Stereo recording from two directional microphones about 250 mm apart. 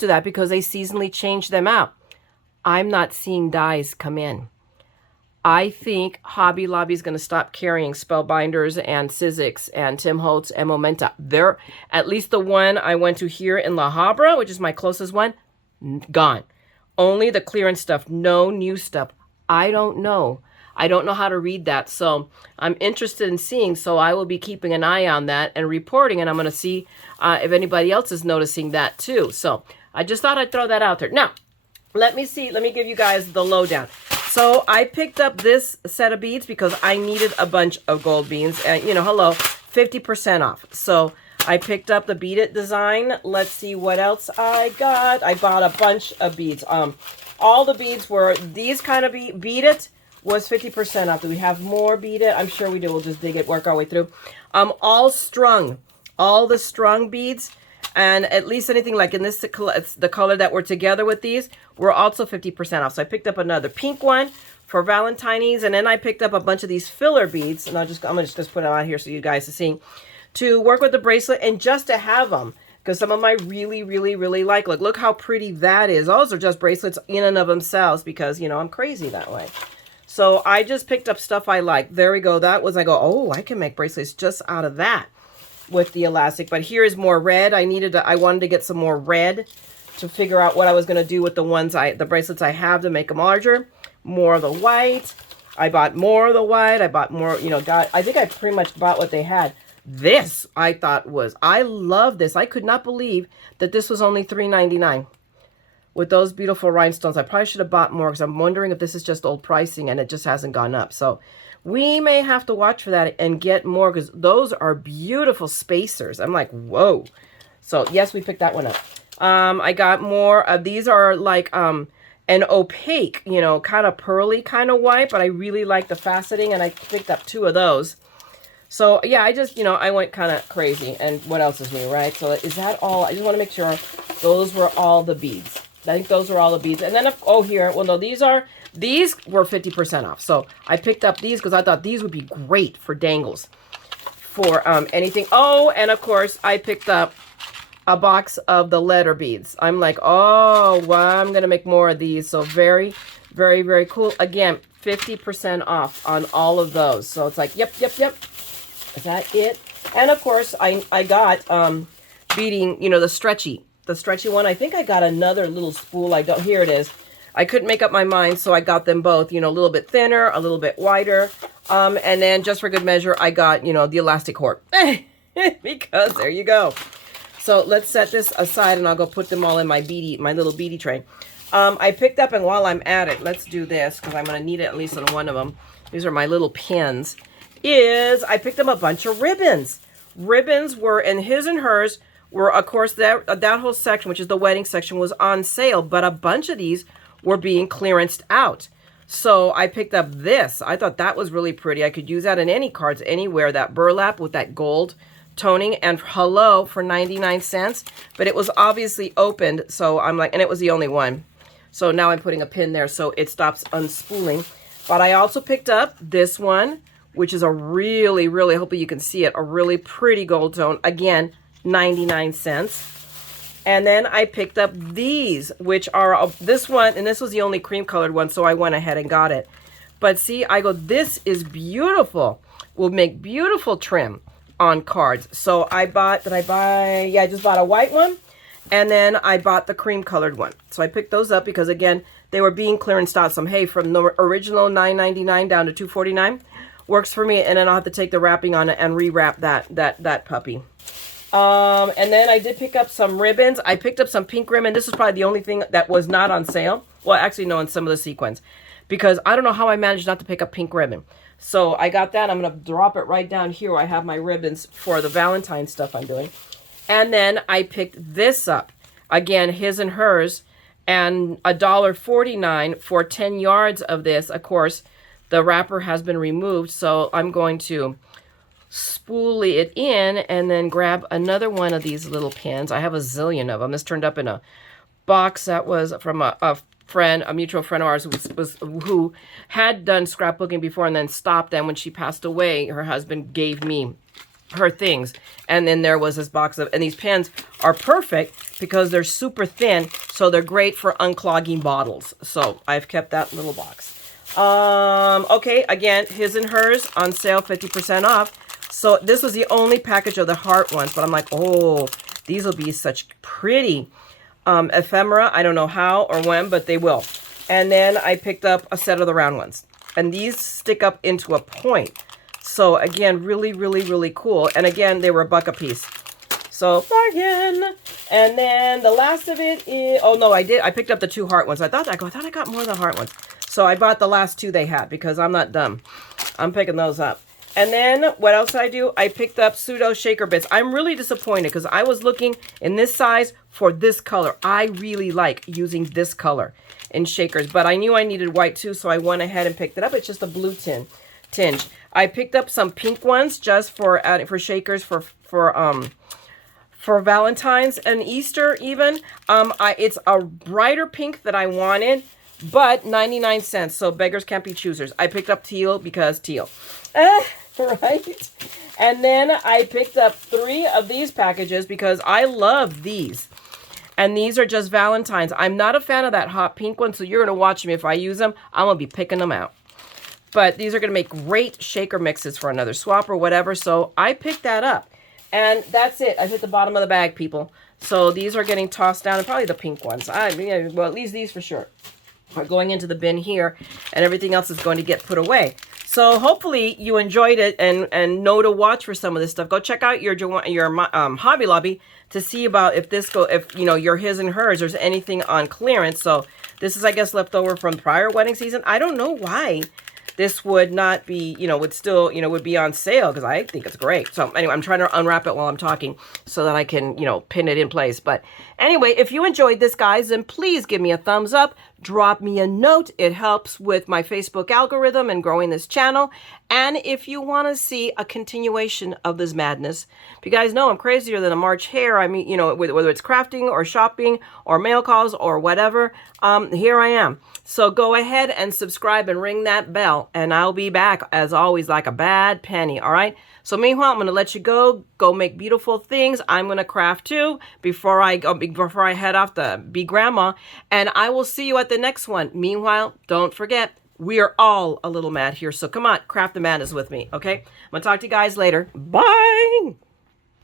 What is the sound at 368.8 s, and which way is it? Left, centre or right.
Speech, centre.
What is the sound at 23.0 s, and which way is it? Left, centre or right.
Speech, centre.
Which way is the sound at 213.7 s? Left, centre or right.
Centre.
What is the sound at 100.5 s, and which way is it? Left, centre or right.
Speech, centre.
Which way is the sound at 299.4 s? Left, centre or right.
Centre.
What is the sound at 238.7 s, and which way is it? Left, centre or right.
Speech, centre.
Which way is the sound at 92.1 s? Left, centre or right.
Centre.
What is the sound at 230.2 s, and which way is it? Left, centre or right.
Speech, centre.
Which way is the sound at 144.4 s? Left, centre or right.
Centre.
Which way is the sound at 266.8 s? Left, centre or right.
Centre.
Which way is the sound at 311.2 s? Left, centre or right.
Centre.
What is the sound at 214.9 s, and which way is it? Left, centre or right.
Speech, centre.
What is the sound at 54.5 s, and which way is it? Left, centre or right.
Speech, centre.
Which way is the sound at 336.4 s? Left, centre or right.
Centre.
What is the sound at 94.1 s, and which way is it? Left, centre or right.
Speech, centre.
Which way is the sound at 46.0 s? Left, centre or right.
Centre.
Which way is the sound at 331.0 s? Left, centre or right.
Centre.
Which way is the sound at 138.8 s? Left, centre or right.
Centre.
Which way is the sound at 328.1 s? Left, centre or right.
Centre.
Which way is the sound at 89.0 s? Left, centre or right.
Centre.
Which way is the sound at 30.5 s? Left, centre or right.
Centre.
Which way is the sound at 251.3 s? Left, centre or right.
Centre.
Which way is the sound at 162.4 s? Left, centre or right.
Centre.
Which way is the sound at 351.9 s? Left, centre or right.
Centre.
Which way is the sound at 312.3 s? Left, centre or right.
Centre.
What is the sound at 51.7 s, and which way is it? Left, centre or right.
Speech, left.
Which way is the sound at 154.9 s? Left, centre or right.
Centre.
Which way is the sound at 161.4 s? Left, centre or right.
Left.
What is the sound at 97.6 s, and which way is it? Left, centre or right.
Speech, centre.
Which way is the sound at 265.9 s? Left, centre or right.
Left.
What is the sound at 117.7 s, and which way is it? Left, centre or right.
Speech, centre.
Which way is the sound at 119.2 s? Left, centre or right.
Centre.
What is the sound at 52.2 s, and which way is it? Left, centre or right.
Speech, left.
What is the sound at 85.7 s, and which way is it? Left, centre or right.
Speech, centre.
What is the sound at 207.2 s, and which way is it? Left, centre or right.
Speech, centre.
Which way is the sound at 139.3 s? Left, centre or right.
Centre.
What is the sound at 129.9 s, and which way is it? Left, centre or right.
Speech, centre.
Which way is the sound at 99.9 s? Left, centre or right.
Centre.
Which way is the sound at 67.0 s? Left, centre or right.
Centre.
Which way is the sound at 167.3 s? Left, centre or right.
Centre.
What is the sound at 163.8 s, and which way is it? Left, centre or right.
Speech, centre.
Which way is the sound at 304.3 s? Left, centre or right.
Centre.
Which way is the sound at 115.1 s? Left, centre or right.
Centre.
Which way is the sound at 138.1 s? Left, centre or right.
Left.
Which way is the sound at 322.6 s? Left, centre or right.
Centre.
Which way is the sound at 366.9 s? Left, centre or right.
Centre.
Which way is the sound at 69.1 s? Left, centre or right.
Centre.